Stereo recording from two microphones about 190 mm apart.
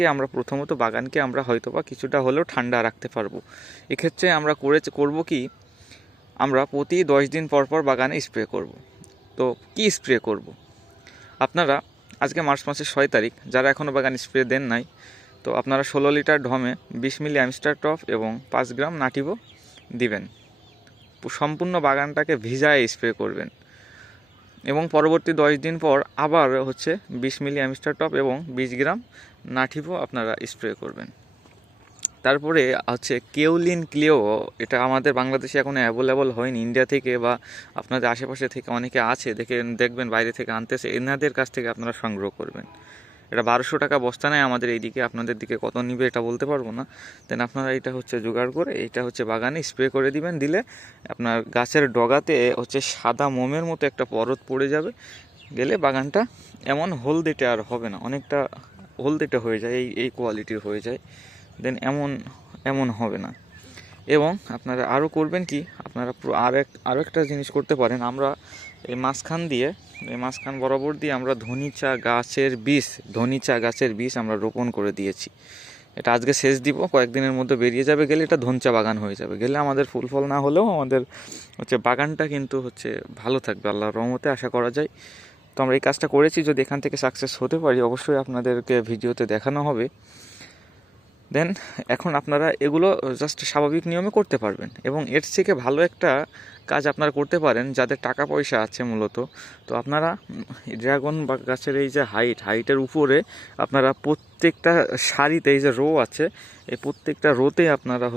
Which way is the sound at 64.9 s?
5° right (ahead or behind).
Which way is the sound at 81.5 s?
5° left (ahead or behind).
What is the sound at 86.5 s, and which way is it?
Speech, 10° left (ahead or behind).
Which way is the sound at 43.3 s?
5° left (ahead or behind).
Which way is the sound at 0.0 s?
5° left (ahead or behind).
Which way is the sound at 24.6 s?
Centre (ahead or behind).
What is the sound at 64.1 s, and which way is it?
Speech, 10° right (ahead or behind).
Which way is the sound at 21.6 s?
Centre (ahead or behind).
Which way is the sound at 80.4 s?
30° left (ahead or behind).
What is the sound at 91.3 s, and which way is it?
Speech, 10° left (ahead or behind).